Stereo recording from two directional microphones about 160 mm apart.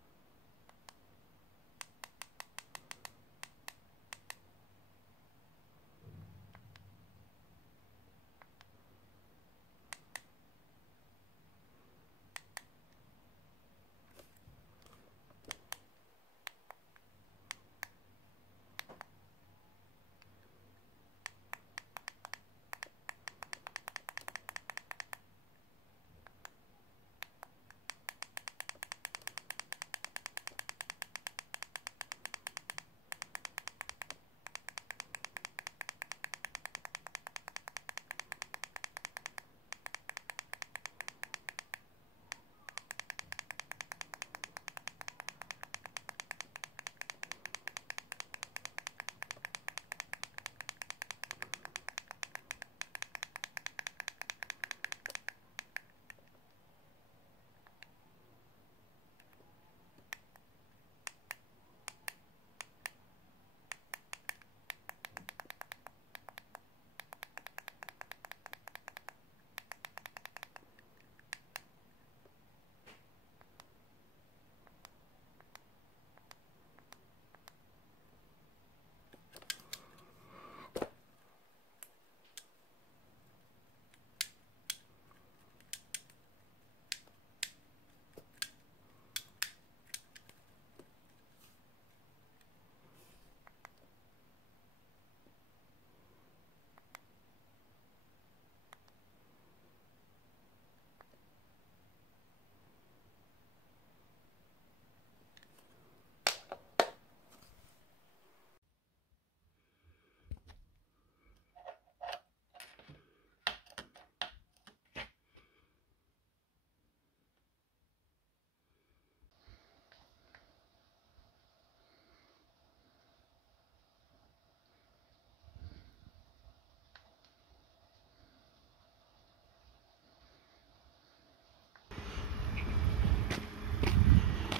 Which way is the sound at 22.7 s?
20° right (ahead or behind).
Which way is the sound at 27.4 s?
20° right (ahead or behind).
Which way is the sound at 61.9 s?
20° right (ahead or behind).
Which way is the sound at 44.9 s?
20° right (ahead or behind).